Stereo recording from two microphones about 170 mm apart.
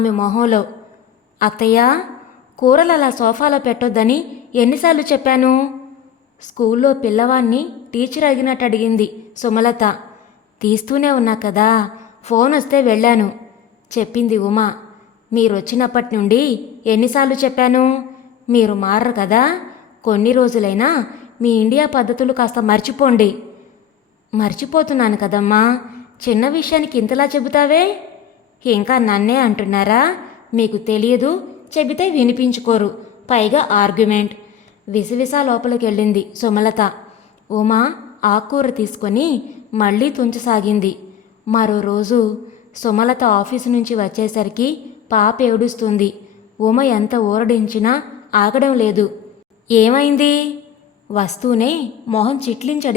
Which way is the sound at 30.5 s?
40° left (ahead or behind).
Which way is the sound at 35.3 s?
50° left (ahead or behind).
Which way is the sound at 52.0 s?
35° left (ahead or behind).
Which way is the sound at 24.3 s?
55° left (ahead or behind).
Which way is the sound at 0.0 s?
45° left (ahead or behind).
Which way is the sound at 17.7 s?
45° left (ahead or behind).